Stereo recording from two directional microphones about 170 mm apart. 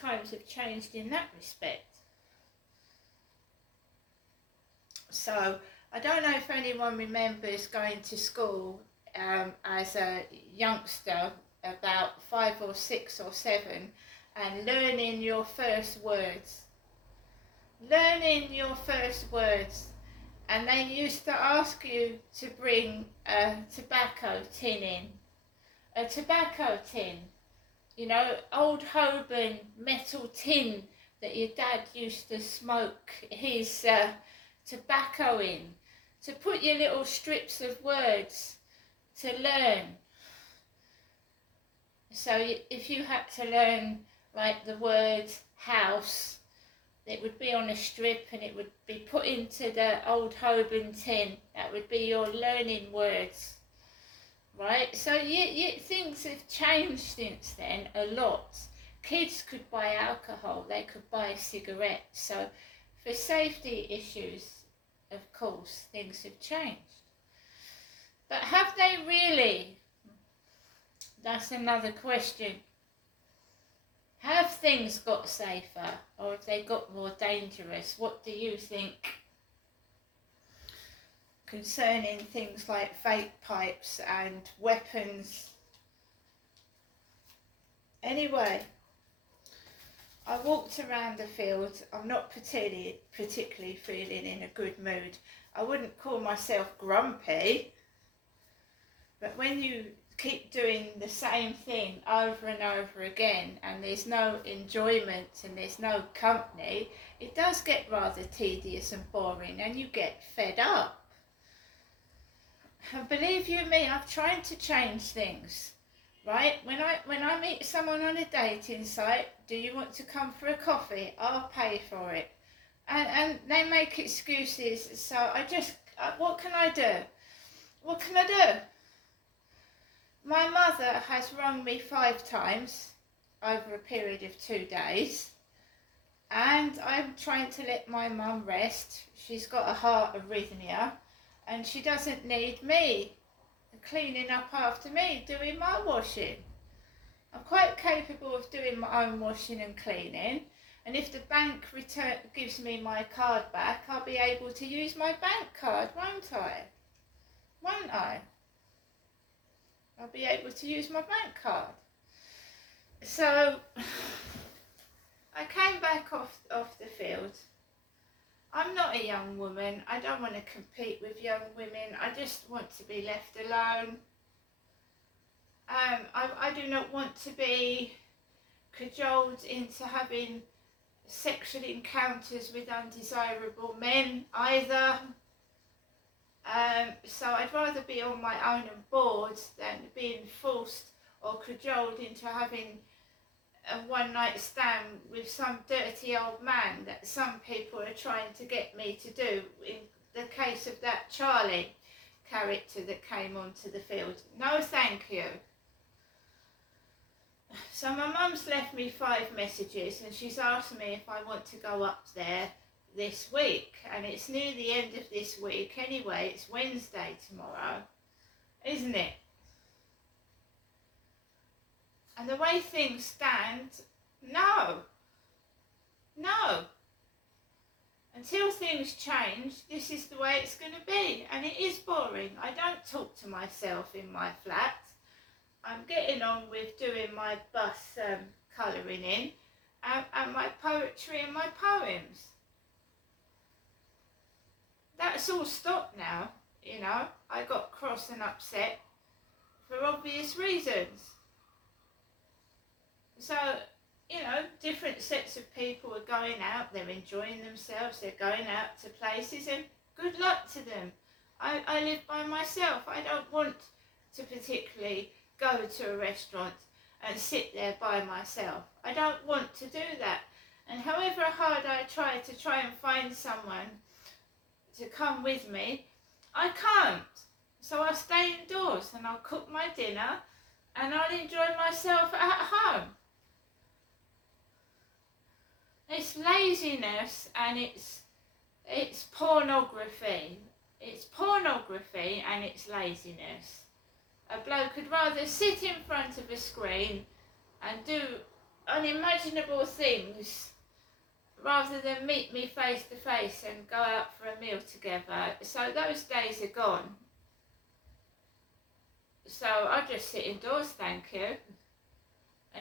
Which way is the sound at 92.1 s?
15° right (ahead or behind).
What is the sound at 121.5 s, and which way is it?
A woman's voice, 15° right (ahead or behind).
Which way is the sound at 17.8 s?
20° right (ahead or behind).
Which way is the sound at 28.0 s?
15° right (ahead or behind).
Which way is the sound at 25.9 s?
20° right (ahead or behind).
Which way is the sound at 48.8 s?
15° right (ahead or behind).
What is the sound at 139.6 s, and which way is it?
A woman's voice, 15° right (ahead or behind).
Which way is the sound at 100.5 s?
15° right (ahead or behind).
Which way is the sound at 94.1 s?
20° right (ahead or behind).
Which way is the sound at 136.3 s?
15° right (ahead or behind).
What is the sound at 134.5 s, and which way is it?
A woman's voice, 15° right (ahead or behind).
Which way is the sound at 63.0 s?
15° right (ahead or behind).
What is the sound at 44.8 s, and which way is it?
A woman's voice, 15° right (ahead or behind).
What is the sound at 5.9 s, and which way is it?
A woman's voice, 20° right (ahead or behind).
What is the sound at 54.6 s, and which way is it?
A woman's voice, 20° right (ahead or behind).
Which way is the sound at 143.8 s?
15° right (ahead or behind).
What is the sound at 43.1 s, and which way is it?
A woman's voice, 15° right (ahead or behind).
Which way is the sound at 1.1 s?
15° right (ahead or behind).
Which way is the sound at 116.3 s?
15° right (ahead or behind).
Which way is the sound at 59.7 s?
15° right (ahead or behind).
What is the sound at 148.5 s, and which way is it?
A woman's voice, 15° right (ahead or behind).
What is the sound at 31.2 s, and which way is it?
A woman's voice, 15° right (ahead or behind).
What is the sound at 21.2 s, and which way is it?
Speech, 15° right (ahead or behind).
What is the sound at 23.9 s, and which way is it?
A woman's voice, 20° right (ahead or behind).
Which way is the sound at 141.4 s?
20° right (ahead or behind).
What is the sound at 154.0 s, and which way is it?
A woman's voice, 15° right (ahead or behind).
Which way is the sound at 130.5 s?
20° right (ahead or behind).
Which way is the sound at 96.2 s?
20° right (ahead or behind).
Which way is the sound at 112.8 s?
20° right (ahead or behind).